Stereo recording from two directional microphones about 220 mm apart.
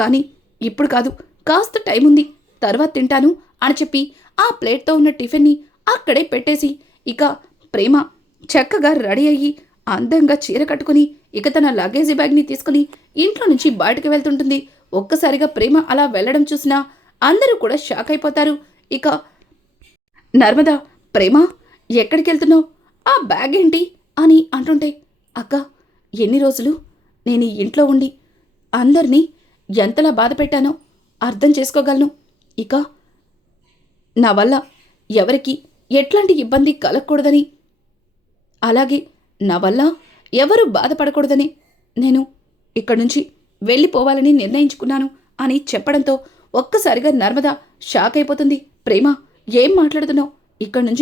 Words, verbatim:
కానీ ఇప్పుడు కాదు, కాస్త టైం ఉంది, తర్వాత తింటాను అని చెప్పి ఆ ప్లేట్తో ఉన్న టిఫిన్ని అక్కడే పెట్టేసి ఇక ప్రేమ చక్కగా రెడీ అయ్యి అందంగా చీర కట్టుకుని ఇక తన లగేజీ బ్యాగ్ని తీసుకుని ఇంట్లో నుంచి బయటకు వెళ్తుంటుంది. ఒక్కసారిగా ప్రేమ అలా వెళ్ళడం చూసినా అందరూ కూడా షాక్ అయిపోతారు. ఇక నర్మదా, ప్రేమ ఎక్కడికి వెళ్తున్నావు, ఆ బ్యాగ్ ఏంటి అని అంటుంటే, అక్క ఎన్ని రోజులు నేను ఇంట్లో ఉండి అందరినీ ఎంతలా బాధ పెట్టానో అర్థం చేసుకోగలను. ఇక నా వల్ల ఎవరికి ఎట్లాంటి ఇబ్బంది కలగకూడదని, అలాగే నా వల్ల ఎవరు బాధపడకూడదని నేను ఇక్కడి నుంచి వెళ్ళిపోవాలని నిర్ణయించుకున్నాను అని చెప్పడంతో ఒక్కసారిగా నర్మద షాక్ అయిపోతుంది. ప్రేమ ఏం మాట్లాడుతున్నావు, ఇక్కడి నుంచి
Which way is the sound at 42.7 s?
10° left (ahead or behind).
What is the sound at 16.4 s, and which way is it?
Speech, 25° left (ahead or behind).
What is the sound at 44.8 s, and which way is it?
Speech, centre (ahead or behind).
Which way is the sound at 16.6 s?
15° left (ahead or behind).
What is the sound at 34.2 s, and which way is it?
A woman's voice, 15° left (ahead or behind).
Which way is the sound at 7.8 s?
15° left (ahead or behind).